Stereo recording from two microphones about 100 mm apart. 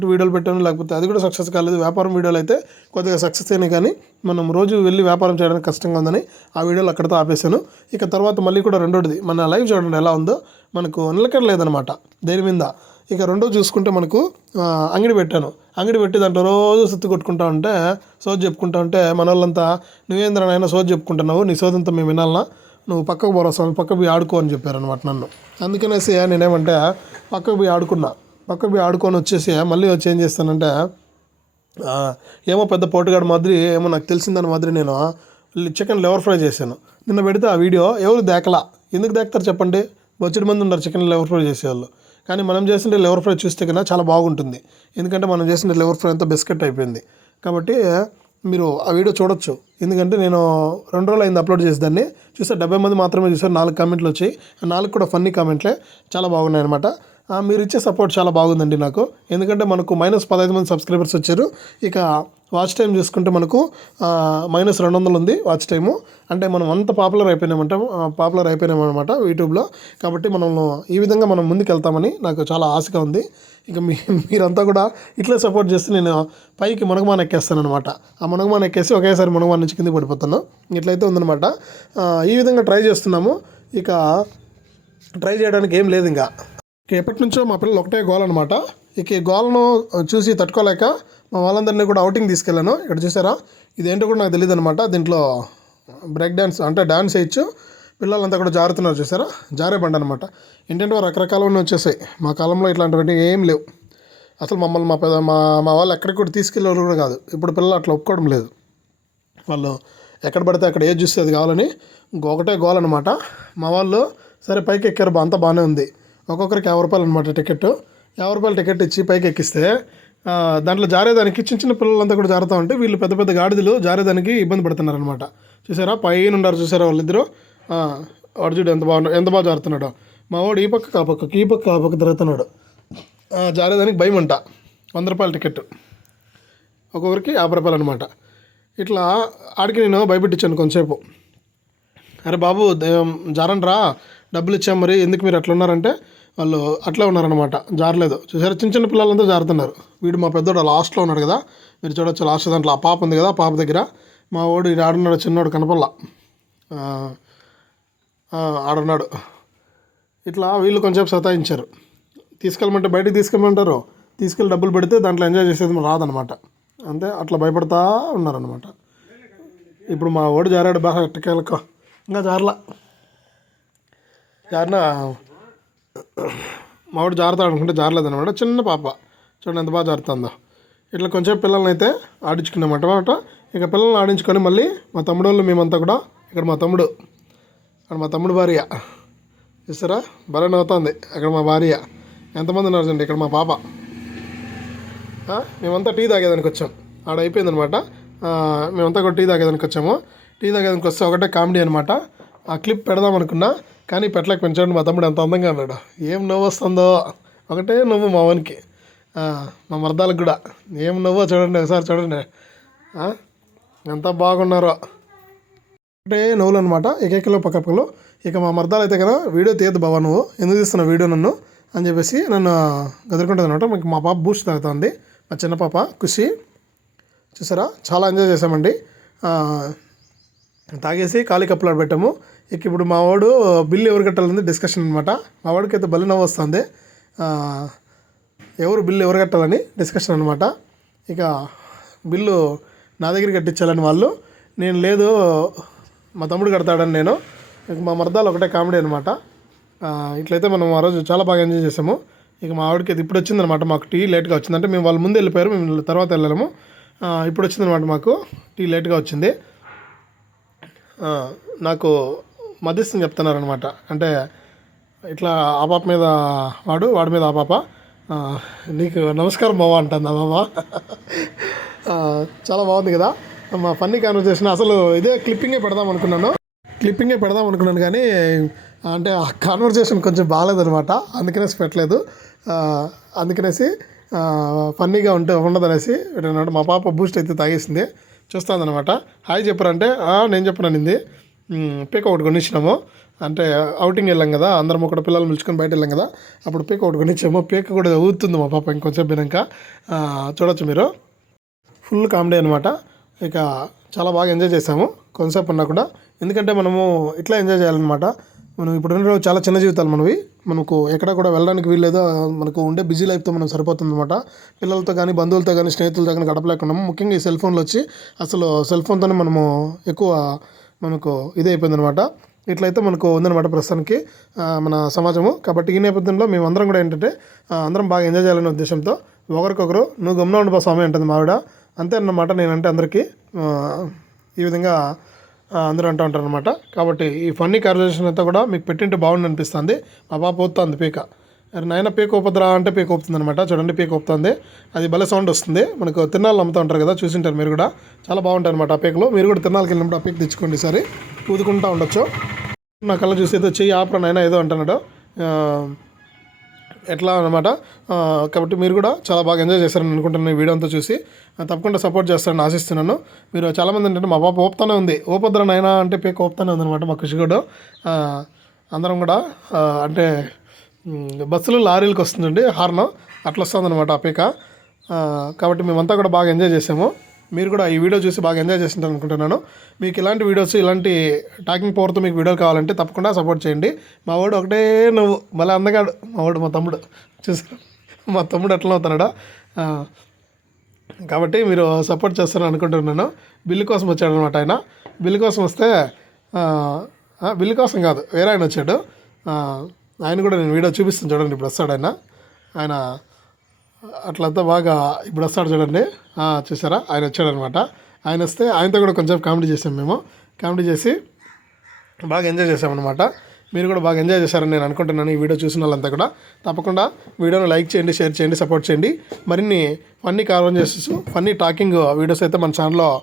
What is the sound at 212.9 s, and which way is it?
Speech, 20° left (ahead or behind).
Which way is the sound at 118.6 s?
35° left (ahead or behind).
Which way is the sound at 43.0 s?
5° right (ahead or behind).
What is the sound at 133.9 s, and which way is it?
Speech, 15° left (ahead or behind).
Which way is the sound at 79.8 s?
35° right (ahead or behind).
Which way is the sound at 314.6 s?
35° right (ahead or behind).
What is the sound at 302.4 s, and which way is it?
Speech, 20° right (ahead or behind).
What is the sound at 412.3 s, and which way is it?
A man's voice, 15° right (ahead or behind).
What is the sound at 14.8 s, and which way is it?
Speech, 15° right (ahead or behind).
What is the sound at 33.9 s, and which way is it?
Speech, 35° right (ahead or behind).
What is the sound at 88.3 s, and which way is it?
Speech, 85° left.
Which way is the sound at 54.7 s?
25° right (ahead or behind).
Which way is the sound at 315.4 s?
75° right (ahead or behind).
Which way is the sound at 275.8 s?
45° right (ahead or behind).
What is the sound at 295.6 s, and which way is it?
Speech, 90° right.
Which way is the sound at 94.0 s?
50° left (ahead or behind).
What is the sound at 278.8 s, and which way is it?
Speech, 85° right.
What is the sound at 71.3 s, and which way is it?
Speech, 15° right (ahead or behind).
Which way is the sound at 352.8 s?
10° right (ahead or behind).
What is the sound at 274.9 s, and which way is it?
Speech, 35° right (ahead or behind).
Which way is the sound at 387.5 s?
30° right (ahead or behind).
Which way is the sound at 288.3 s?
5° right (ahead or behind).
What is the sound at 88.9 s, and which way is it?
Speech, 50° left (ahead or behind).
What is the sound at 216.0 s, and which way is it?
Speech, 55° right (ahead or behind).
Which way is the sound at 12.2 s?
15° right (ahead or behind).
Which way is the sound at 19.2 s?
20° right (ahead or behind).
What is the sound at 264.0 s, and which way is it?
Speech, 15° right (ahead or behind).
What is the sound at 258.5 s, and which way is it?
Speech, 10° right (ahead or behind).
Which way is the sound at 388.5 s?
10° right (ahead or behind).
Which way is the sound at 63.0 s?
15° right (ahead or behind).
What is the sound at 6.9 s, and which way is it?
Speech, 20° right (ahead or behind).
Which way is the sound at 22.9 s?
25° right (ahead or behind).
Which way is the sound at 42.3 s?
15° right (ahead or behind).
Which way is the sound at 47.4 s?
20° right (ahead or behind).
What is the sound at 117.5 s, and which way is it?
Speech, 55° left (ahead or behind).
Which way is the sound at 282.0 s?
35° right (ahead or behind).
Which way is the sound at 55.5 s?
10° right (ahead or behind).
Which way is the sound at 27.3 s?
5° right (ahead or behind).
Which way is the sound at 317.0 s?
45° right (ahead or behind).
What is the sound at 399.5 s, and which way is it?
A man's voice, 20° right (ahead or behind).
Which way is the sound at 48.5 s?
50° right (ahead or behind).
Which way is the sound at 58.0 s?
5° right (ahead or behind).